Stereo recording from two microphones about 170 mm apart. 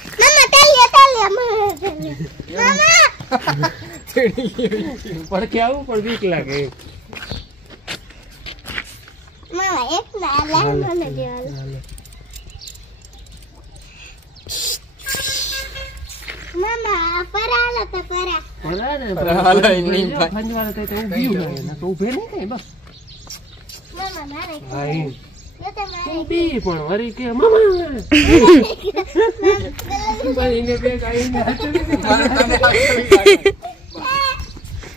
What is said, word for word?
Mama, talia, talia, mama. पढ़ के आओ पर बीक लागे मामा एक नाला મને દેવાલ मामा पराला तो परा परा ने पराला नहीं फंज वाला तो ऊभी हो ना तो ऊभे नहीं कहीं बस मामा मारे भाई ये तो मारे ऊभी पण वरी के मामा भाई ने पे काई ने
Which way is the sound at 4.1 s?
85° left.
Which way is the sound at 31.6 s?
Centre (ahead or behind).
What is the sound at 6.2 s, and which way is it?
Speech, 55° right (ahead or behind).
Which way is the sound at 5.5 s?
40° right (ahead or behind).